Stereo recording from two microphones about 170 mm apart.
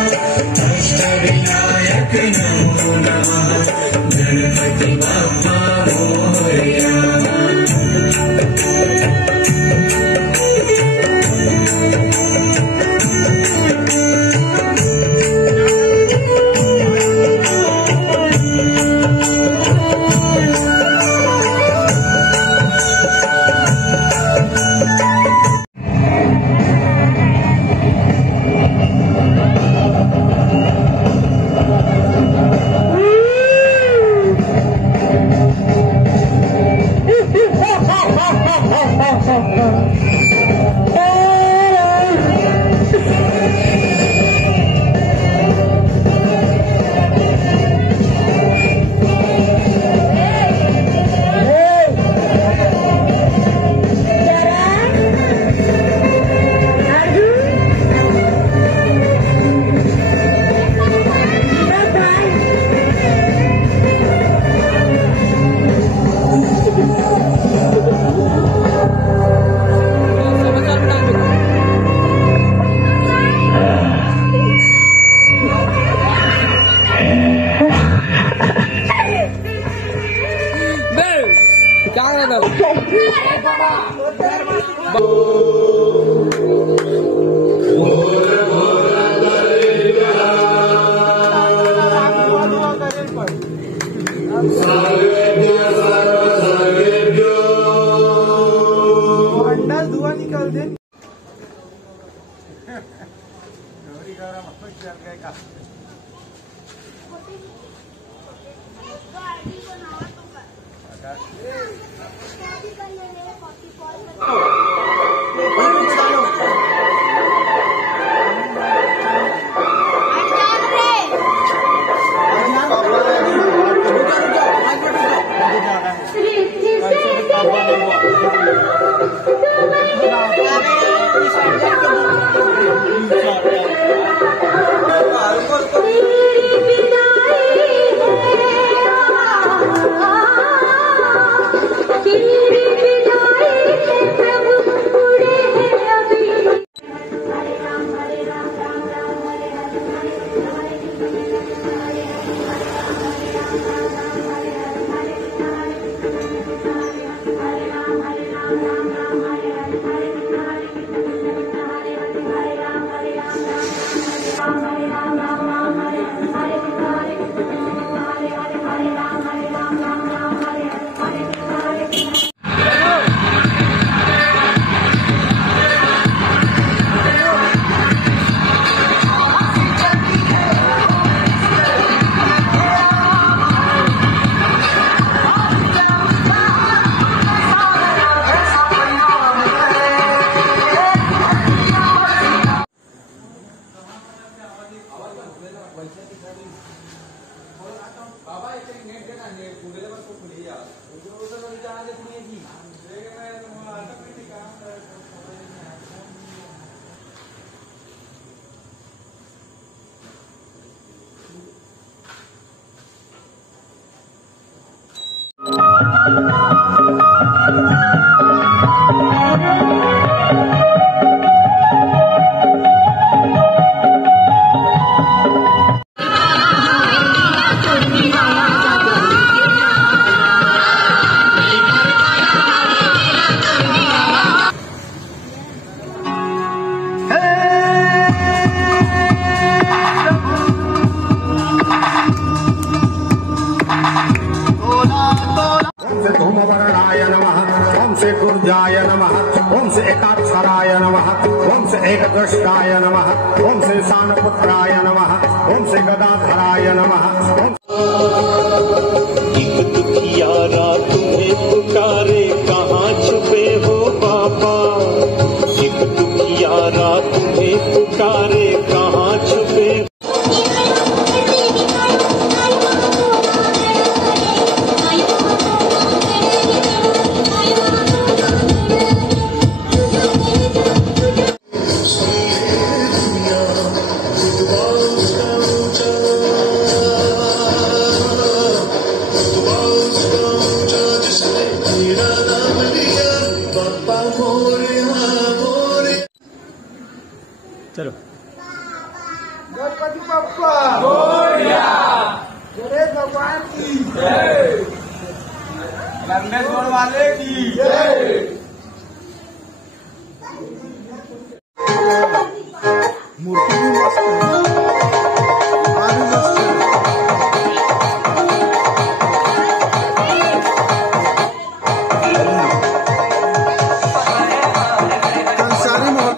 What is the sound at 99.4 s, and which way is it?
Music, 15° left (ahead or behind).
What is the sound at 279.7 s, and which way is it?
Music, 5° right (ahead or behind).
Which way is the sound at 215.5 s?
25° right (ahead or behind).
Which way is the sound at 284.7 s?
50° left (ahead or behind).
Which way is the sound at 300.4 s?
20° left (ahead or behind).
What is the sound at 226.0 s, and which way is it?
Music, centre (ahead or behind).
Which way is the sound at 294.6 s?
50° left (ahead or behind).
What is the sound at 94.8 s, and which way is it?
Chant, 90° left.